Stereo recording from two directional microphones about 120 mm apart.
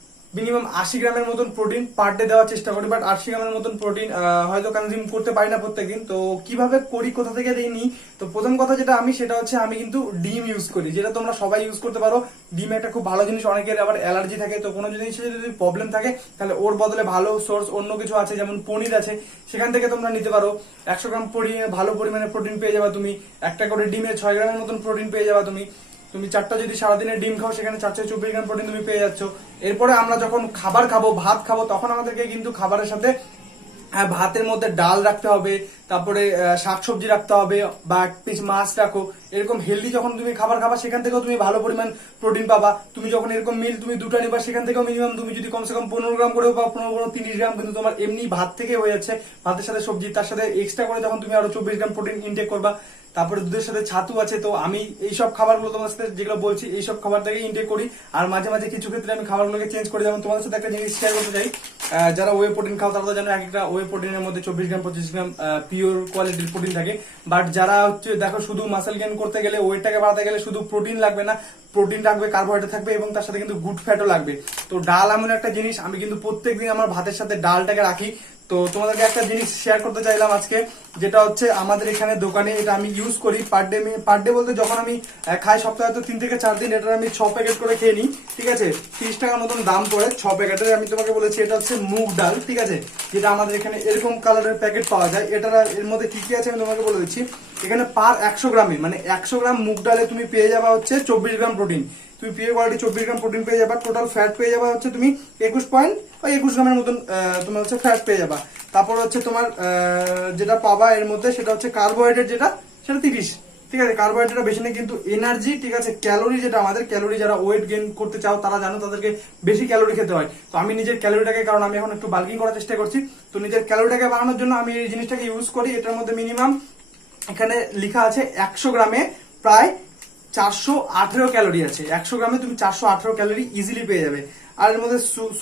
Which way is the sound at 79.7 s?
20° right (ahead or behind).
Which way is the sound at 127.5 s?
30° right (ahead or behind).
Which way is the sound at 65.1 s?
40° right (ahead or behind).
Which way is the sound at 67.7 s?
40° right (ahead or behind).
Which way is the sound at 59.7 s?
35° right (ahead or behind).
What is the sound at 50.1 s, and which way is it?
A man's voice, 35° right (ahead or behind).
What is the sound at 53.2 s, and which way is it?
A man's voice, 35° right (ahead or behind).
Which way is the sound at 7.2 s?
35° right (ahead or behind).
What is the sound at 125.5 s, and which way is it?
Speech, 35° right (ahead or behind).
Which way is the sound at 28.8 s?
35° right (ahead or behind).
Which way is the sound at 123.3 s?
35° right (ahead or behind).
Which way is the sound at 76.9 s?
35° right (ahead or behind).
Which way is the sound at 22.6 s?
40° right (ahead or behind).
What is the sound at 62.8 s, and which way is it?
A man's voice, 35° right (ahead or behind).